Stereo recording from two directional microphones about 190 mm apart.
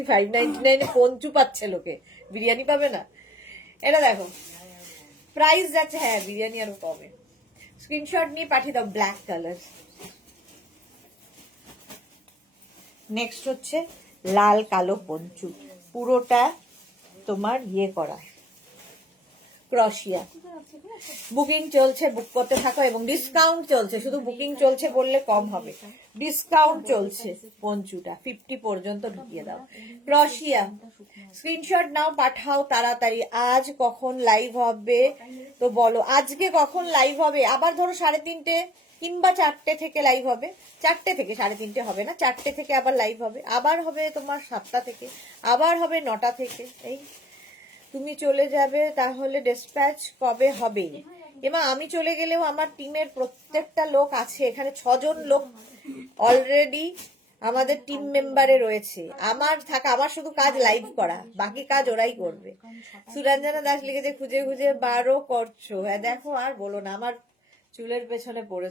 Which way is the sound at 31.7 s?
15° right (ahead or behind).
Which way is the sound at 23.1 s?
20° right (ahead or behind).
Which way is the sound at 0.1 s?
25° right (ahead or behind).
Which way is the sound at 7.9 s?
15° right (ahead or behind).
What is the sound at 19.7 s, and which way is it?
Speech, 20° right (ahead or behind).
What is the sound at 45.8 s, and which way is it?
A woman's voice, 15° right (ahead or behind).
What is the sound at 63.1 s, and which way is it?
A woman's voice, 20° right (ahead or behind).